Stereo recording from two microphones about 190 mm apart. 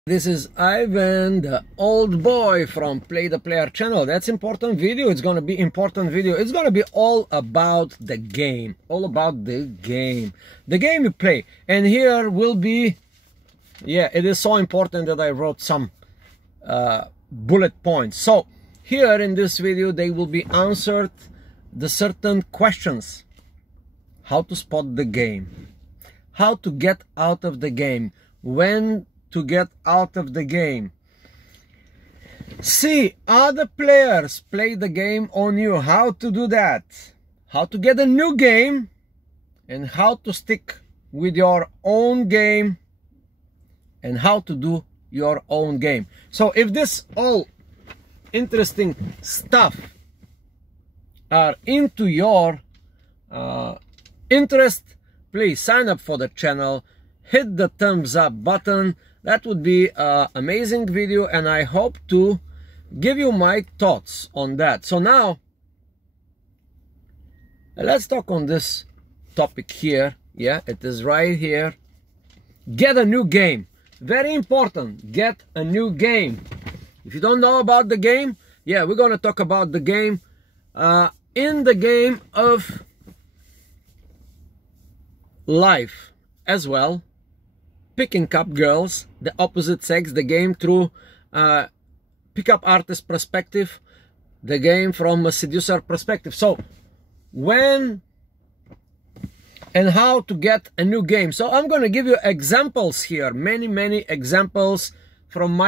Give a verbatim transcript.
This is Ivan, the old boy from Play the Player channel. That's important video. It's gonna be important video. It's gonna be all about the game. All about the game. The game you play. And here will be, yeah, it is so important that I wrote some uh, bullet points. So here in this video they will be answered the certain questions. How to spot the game. How to get out of the game. When to get out of the game. See other players play the game on you. How to do that. How to get a new game. And how to stick with your own game. And how to do your own game. So if this all interesting stuff are into your uh, interest, please sign up for the channel. Hit the thumbs up button. That would be an amazing video, and I hope to give you my thoughts on that. So now, let's talk on this topic here. Yeah, it is right here. Get a new game. Very important. Get a new game. If you don't know about the game, yeah, we're going to talk about the game. Uh, in the game of life as well. Picking up girls, the opposite sex, the game through uh, pickup artist perspective, the game from a seducer perspective. So when and how to get a new game. So I'm going to give you examples here, many, many examples from my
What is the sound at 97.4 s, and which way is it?
Speech, 60° left (ahead or behind).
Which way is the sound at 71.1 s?
65° left (ahead or behind).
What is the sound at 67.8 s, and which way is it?
Speech, 60° left (ahead or behind).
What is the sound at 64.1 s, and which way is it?
Speech, 60° left (ahead or behind).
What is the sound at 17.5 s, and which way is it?
Speech, 60° left (ahead or behind).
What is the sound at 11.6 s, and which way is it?
Speech, 60° left (ahead or behind).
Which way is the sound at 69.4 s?
60° left (ahead or behind).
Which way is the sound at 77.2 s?
65° left (ahead or behind).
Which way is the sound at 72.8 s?
60° left (ahead or behind).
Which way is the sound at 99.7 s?
55° left (ahead or behind).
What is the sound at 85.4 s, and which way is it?
Speech, 65° left (ahead or behind).